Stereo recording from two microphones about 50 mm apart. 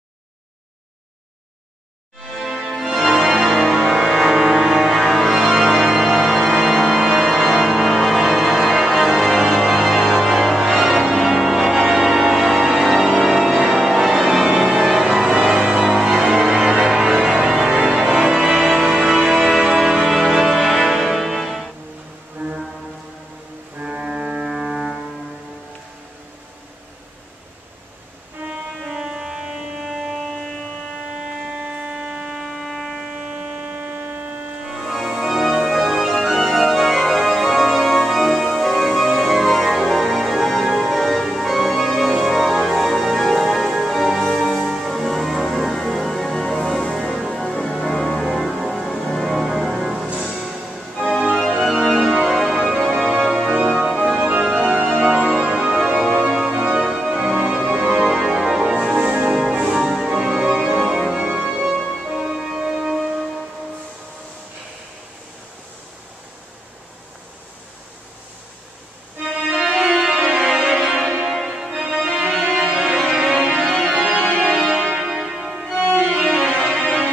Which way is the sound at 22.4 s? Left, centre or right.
Right.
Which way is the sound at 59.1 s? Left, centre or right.
Right.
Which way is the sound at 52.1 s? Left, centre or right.
Centre.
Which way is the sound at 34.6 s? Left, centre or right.
Centre.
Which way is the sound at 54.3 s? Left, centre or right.
Right.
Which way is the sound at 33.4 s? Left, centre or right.
Right.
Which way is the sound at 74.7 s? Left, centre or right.
Centre.